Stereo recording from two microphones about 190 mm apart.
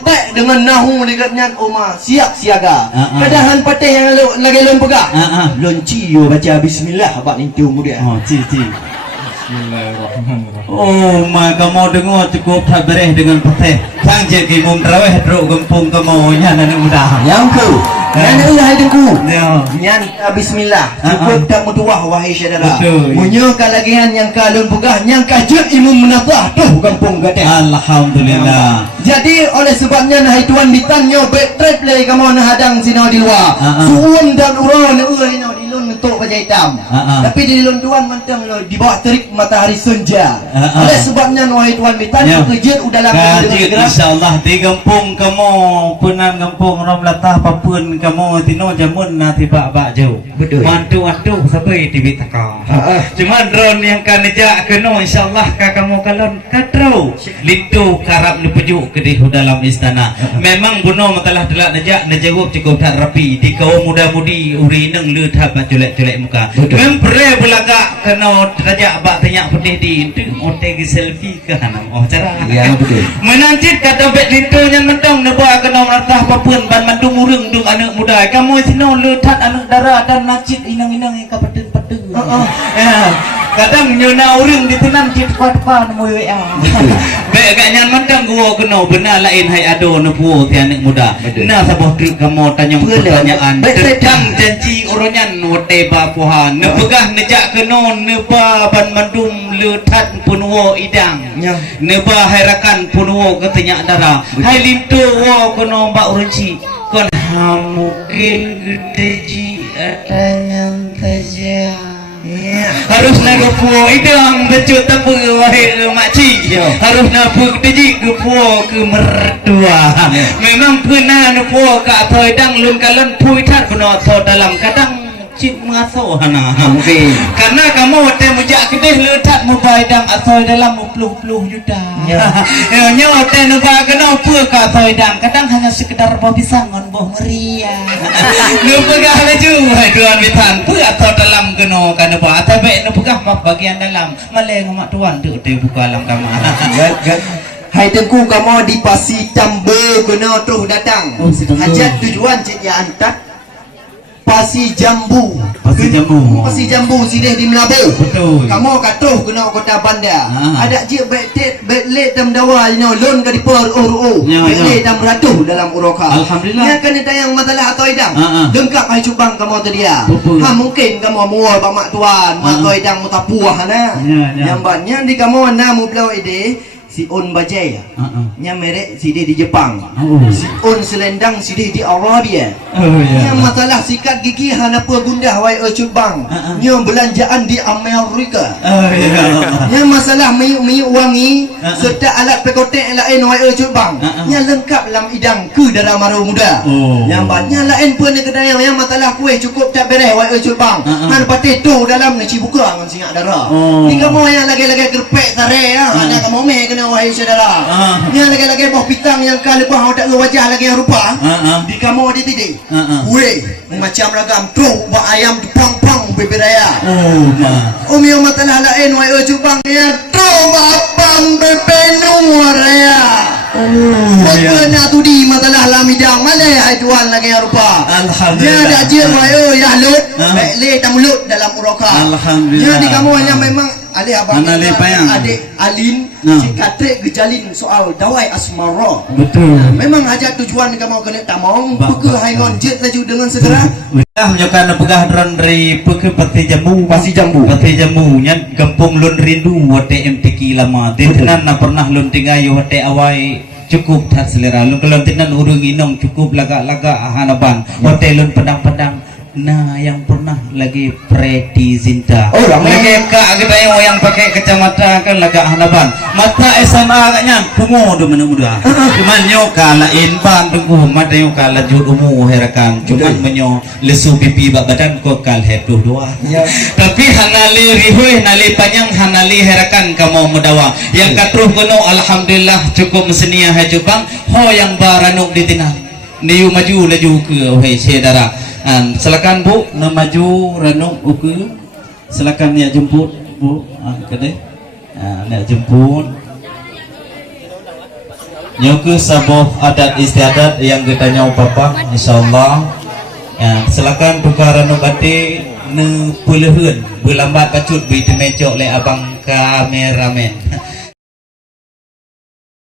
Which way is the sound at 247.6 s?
55° right (ahead or behind).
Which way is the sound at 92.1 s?
55° right (ahead or behind).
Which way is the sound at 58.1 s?
50° right (ahead or behind).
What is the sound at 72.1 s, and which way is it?
A man's voice, 55° right (ahead or behind).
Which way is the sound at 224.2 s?
50° left (ahead or behind).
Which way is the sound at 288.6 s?
60° right (ahead or behind).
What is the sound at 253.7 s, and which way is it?
A man's voice, 55° right (ahead or behind).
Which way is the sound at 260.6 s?
55° right (ahead or behind).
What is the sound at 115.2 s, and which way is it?
Music, 55° right (ahead or behind).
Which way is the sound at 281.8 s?
60° right (ahead or behind).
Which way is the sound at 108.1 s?
55° right (ahead or behind).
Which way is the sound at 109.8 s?
55° right (ahead or behind).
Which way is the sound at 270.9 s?
55° right (ahead or behind).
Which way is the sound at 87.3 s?
55° right (ahead or behind).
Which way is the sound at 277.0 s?
60° right (ahead or behind).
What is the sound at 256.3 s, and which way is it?
Mantra, 55° right (ahead or behind).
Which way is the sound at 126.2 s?
55° right (ahead or behind).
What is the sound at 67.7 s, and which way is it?
Speech, 55° right (ahead or behind).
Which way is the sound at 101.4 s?
55° right (ahead or behind).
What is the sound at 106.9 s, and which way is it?
Music, 60° right (ahead or behind).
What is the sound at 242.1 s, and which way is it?
A man's voice, 45° left (ahead or behind).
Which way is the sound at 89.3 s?
55° right (ahead or behind).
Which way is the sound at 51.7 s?
50° right (ahead or behind).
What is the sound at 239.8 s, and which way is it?
A man's voice, 50° left (ahead or behind).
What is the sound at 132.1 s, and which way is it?
Music, 55° right (ahead or behind).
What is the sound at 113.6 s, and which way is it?
Music, 60° right (ahead or behind).